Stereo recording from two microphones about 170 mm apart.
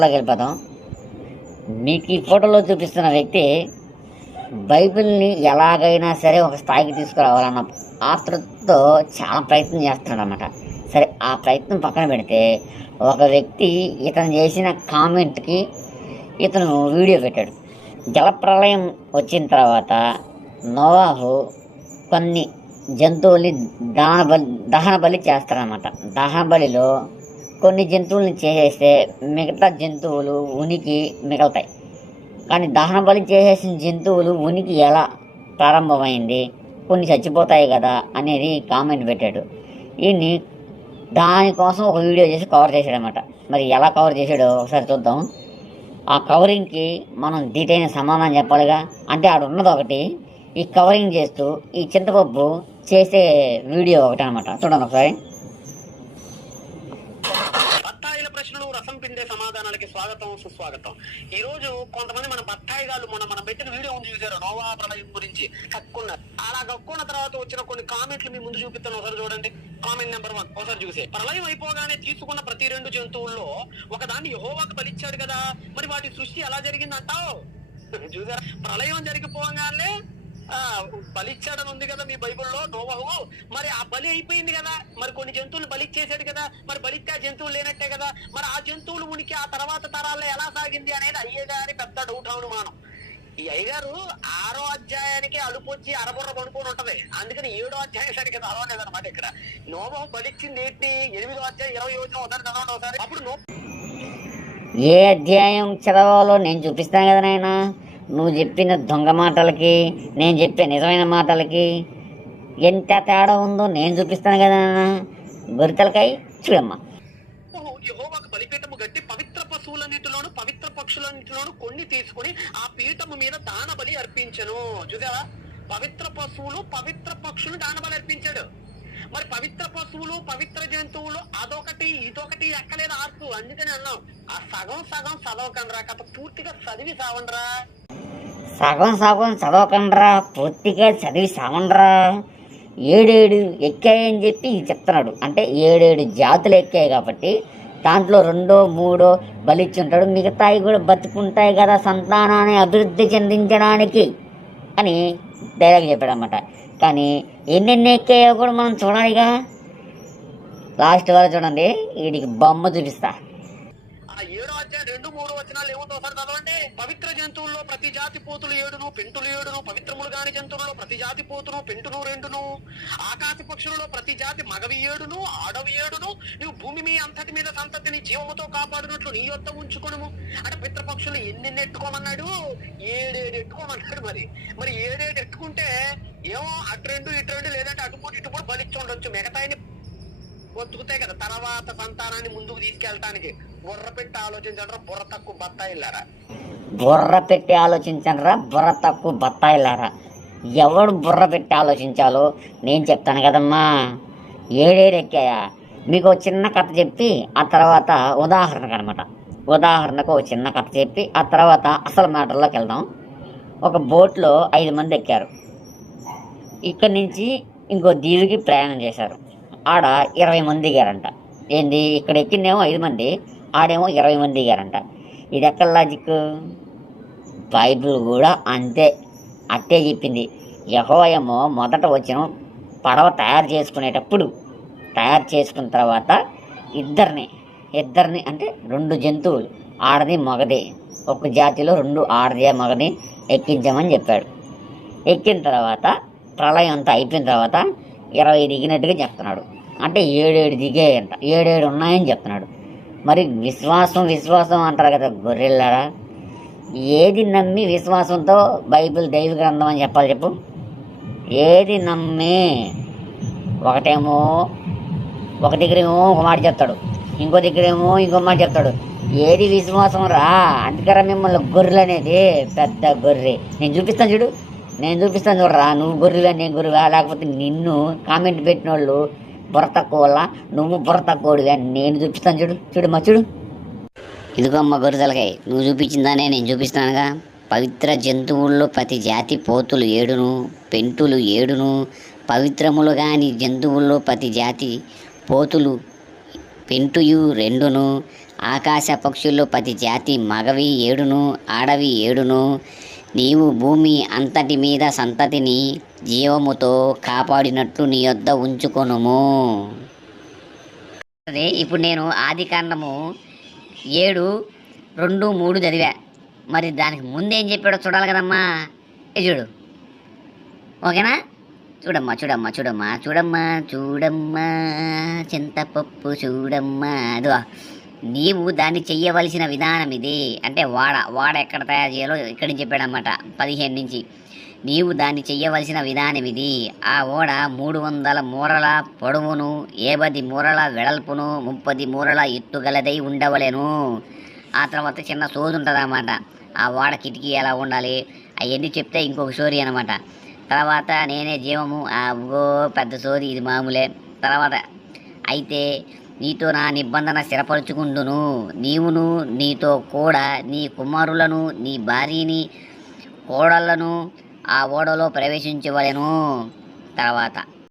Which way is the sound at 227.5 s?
Centre (ahead or behind).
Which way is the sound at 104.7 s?
5° right (ahead or behind).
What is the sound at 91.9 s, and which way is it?
Speech, 25° right (ahead or behind).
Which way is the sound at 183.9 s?
25° right (ahead or behind).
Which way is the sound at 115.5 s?
5° right (ahead or behind).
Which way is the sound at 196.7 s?
Centre (ahead or behind).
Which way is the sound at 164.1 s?
25° right (ahead or behind).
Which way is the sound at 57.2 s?
15° right (ahead or behind).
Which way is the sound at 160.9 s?
5° right (ahead or behind).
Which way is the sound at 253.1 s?
Centre (ahead or behind).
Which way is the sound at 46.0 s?
Centre (ahead or behind).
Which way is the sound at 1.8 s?
Centre (ahead or behind).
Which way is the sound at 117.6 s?
25° right (ahead or behind).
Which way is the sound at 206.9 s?
Centre (ahead or behind).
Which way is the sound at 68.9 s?
30° right (ahead or behind).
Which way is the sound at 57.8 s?
35° right (ahead or behind).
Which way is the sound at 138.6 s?
5° right (ahead or behind).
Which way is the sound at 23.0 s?
Centre (ahead or behind).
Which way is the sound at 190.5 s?
25° right (ahead or behind).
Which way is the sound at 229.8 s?
Centre (ahead or behind).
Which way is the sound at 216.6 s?
Centre (ahead or behind).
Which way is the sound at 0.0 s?
Centre (ahead or behind).